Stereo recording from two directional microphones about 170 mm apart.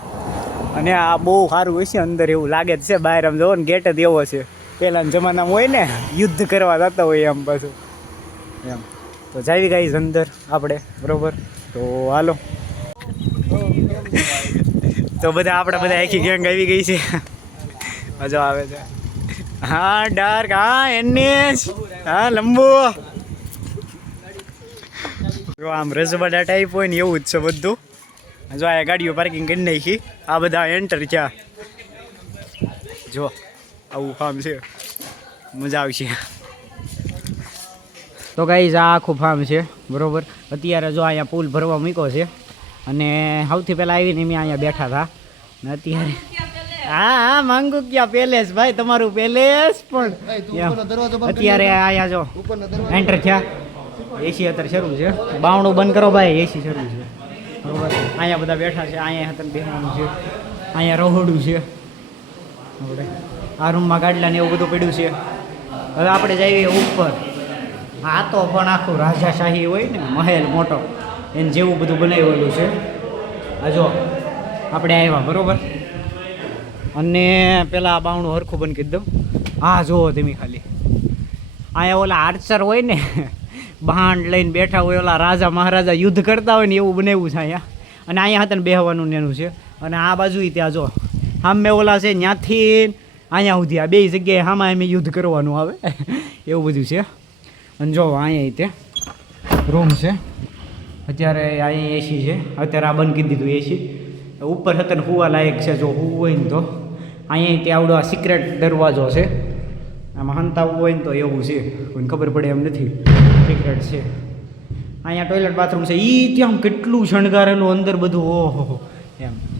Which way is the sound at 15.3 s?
10° right (ahead or behind).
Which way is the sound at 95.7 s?
20° right (ahead or behind).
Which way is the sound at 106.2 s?
30° right (ahead or behind).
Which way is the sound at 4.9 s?
30° left (ahead or behind).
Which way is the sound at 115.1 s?
15° right (ahead or behind).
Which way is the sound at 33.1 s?
10° left (ahead or behind).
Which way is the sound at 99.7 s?
10° right (ahead or behind).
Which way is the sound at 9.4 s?
15° left (ahead or behind).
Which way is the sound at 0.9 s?
10° left (ahead or behind).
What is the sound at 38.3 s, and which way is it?
Speech, 15° right (ahead or behind).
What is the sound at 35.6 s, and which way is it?
Speech, centre (ahead or behind).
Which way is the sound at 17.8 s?
10° right (ahead or behind).